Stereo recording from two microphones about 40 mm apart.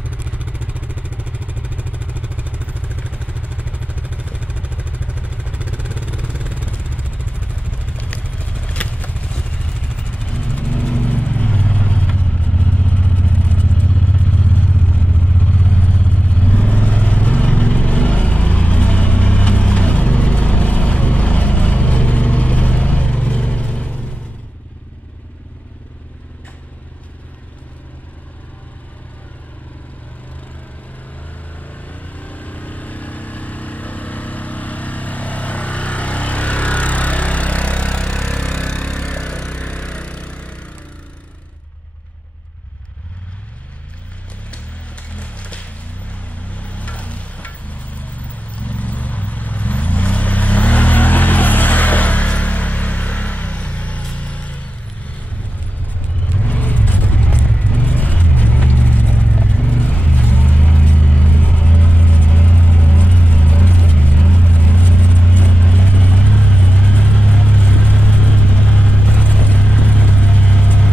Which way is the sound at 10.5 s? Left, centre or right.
Left.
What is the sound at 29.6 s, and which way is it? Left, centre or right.
Vehicle, left.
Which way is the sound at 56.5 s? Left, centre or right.
Left.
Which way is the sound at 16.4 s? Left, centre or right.
Left.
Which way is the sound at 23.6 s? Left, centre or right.
Left.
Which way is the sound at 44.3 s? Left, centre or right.
Left.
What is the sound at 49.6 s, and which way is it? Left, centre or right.
Vehicle, left.